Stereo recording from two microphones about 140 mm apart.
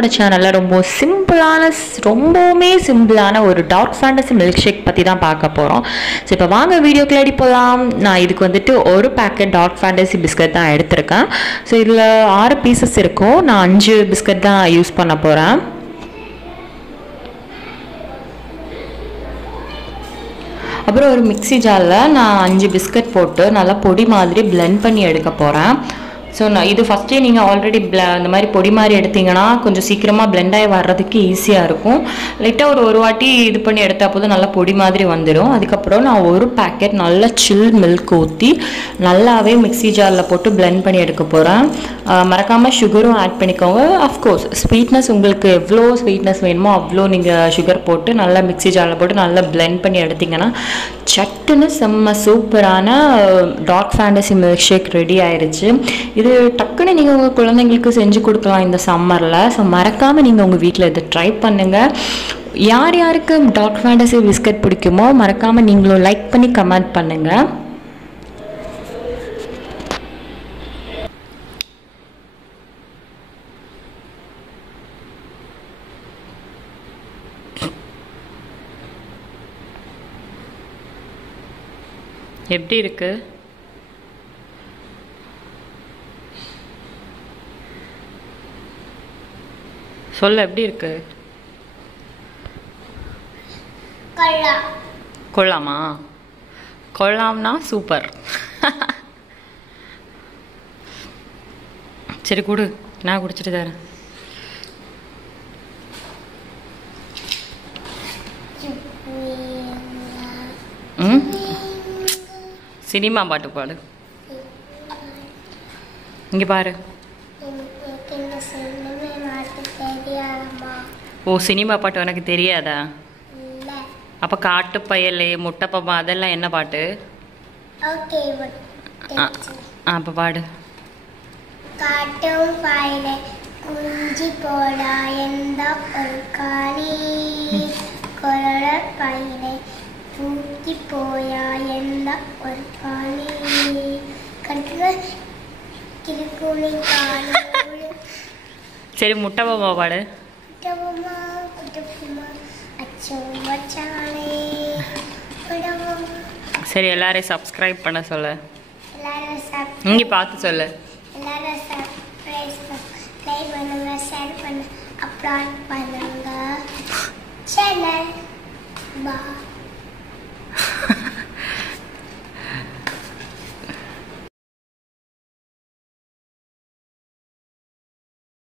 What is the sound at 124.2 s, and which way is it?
A woman's voice, 10° left (ahead or behind).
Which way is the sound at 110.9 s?
15° left (ahead or behind).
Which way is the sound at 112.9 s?
10° left (ahead or behind).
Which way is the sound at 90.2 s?
15° left (ahead or behind).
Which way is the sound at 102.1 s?
15° left (ahead or behind).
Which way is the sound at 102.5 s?
5° left (ahead or behind).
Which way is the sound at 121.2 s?
15° left (ahead or behind).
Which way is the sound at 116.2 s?
10° left (ahead or behind).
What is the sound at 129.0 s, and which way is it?
A woman's voice, 15° left (ahead or behind).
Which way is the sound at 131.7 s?
20° left (ahead or behind).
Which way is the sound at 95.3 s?
15° left (ahead or behind).